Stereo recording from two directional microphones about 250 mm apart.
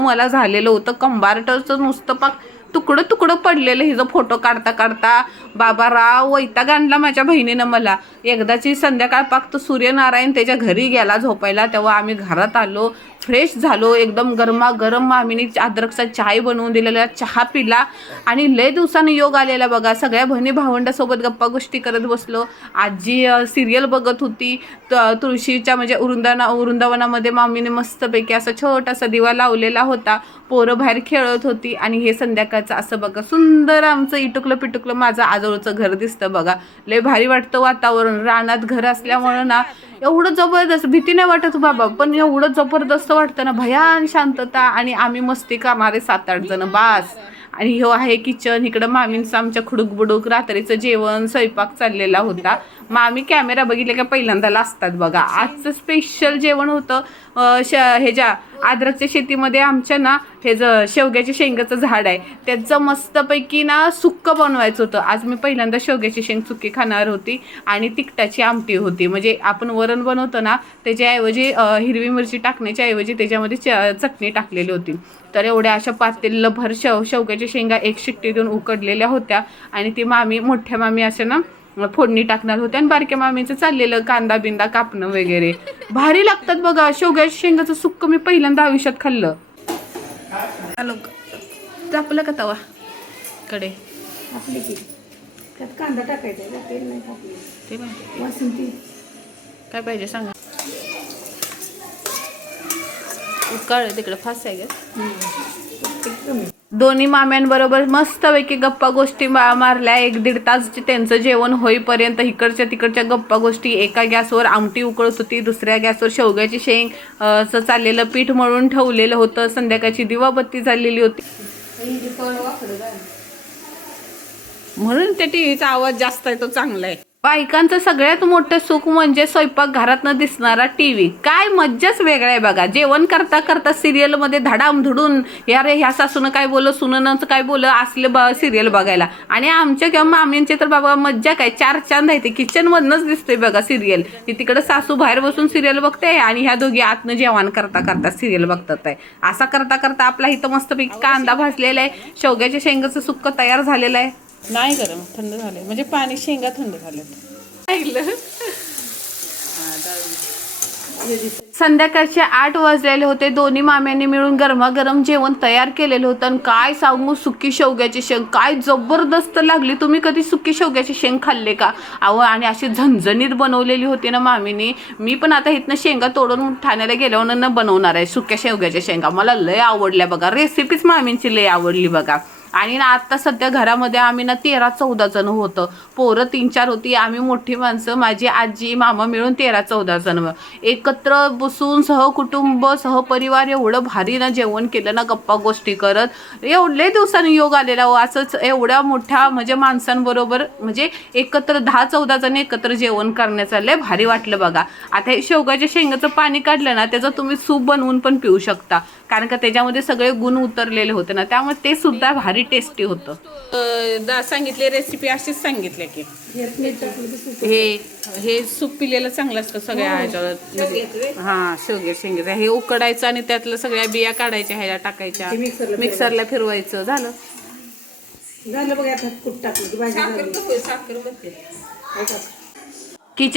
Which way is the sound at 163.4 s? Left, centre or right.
Centre.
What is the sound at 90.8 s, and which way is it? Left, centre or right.
A woman's voice, centre.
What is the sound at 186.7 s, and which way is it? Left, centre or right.
Speech, centre.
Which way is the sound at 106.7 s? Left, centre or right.
Centre.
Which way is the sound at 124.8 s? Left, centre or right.
Centre.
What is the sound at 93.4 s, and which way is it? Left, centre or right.
A woman's voice, centre.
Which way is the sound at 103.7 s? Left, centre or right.
Centre.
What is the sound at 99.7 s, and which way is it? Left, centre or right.
Speech, centre.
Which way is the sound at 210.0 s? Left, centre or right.
Centre.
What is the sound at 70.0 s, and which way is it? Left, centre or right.
A woman's voice, centre.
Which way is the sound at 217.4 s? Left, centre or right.
Centre.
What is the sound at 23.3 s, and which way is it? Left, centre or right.
Speech, centre.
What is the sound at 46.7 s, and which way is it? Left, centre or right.
A woman's voice, centre.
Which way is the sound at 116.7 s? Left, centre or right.
Centre.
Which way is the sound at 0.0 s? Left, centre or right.
Centre.